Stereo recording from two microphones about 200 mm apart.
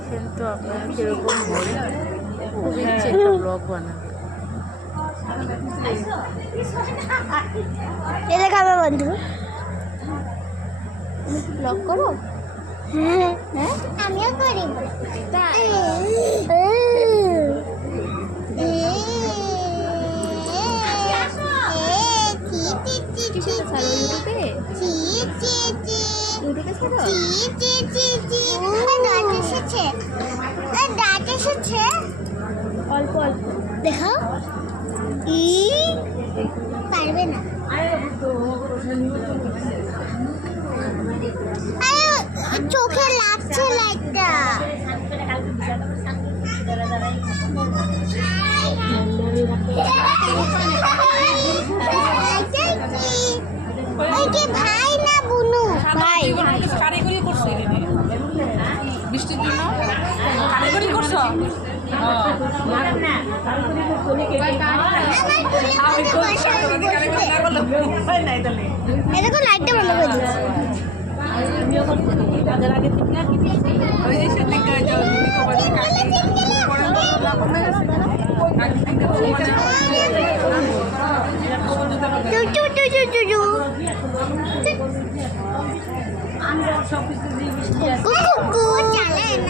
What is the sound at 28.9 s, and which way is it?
A child's voice, 30° right (ahead or behind).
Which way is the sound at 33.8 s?
30° left (ahead or behind).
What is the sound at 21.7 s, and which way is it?
Baby cry, 5° left (ahead or behind).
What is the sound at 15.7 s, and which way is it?
A child's voice, 15° left (ahead or behind).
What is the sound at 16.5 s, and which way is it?
Speech, 15° right (ahead or behind).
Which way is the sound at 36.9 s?
35° left (ahead or behind).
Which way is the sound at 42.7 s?
35° left (ahead or behind).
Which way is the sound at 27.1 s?
5° left (ahead or behind).